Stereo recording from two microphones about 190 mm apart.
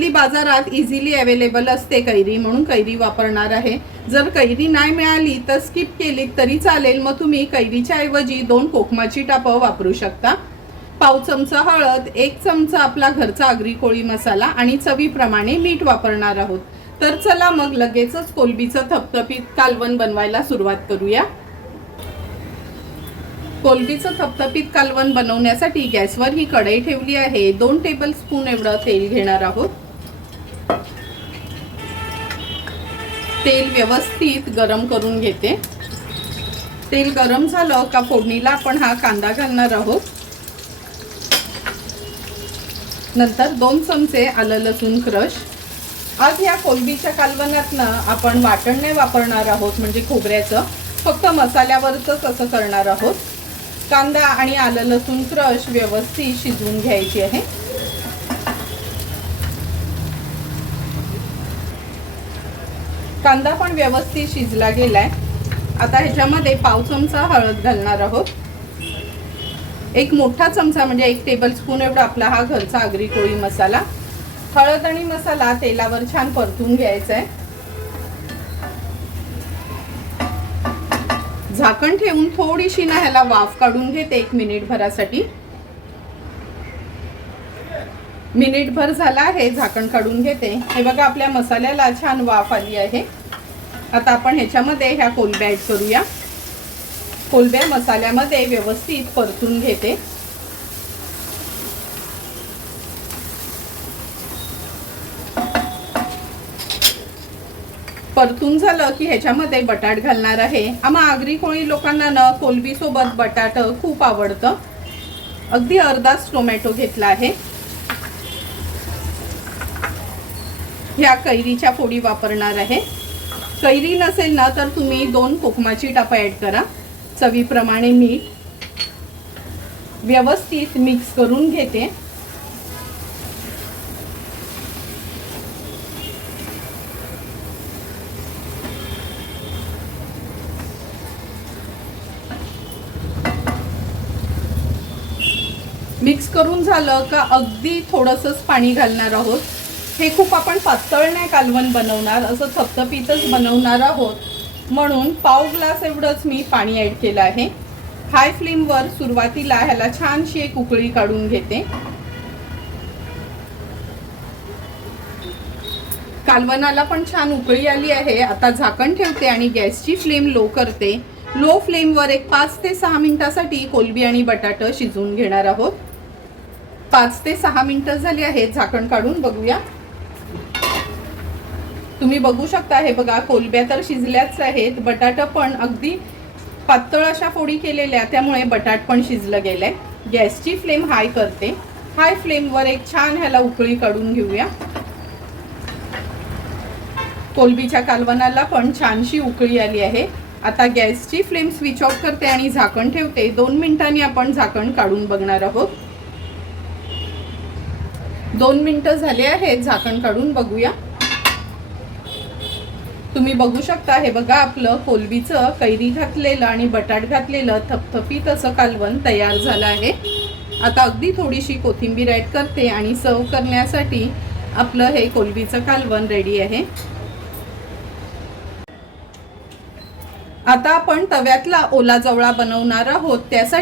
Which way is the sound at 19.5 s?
30° right (ahead or behind).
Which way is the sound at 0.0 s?
50° right (ahead or behind).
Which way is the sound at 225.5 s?
50° right (ahead or behind).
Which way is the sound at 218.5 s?
55° right (ahead or behind).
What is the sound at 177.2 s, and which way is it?
A woman's voice, 55° right (ahead or behind).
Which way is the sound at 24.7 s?
55° right (ahead or behind).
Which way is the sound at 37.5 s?
55° right (ahead or behind).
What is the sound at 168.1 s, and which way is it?
A woman's voice, 55° right (ahead or behind).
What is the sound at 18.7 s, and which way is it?
A woman's voice, 45° right (ahead or behind).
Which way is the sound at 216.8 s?
55° right (ahead or behind).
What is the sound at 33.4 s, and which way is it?
A woman's voice, 55° right (ahead or behind).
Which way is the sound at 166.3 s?
55° right (ahead or behind).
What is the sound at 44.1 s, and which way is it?
A woman's voice, 55° right (ahead or behind).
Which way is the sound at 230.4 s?
60° right (ahead or behind).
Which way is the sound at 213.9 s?
50° right (ahead or behind).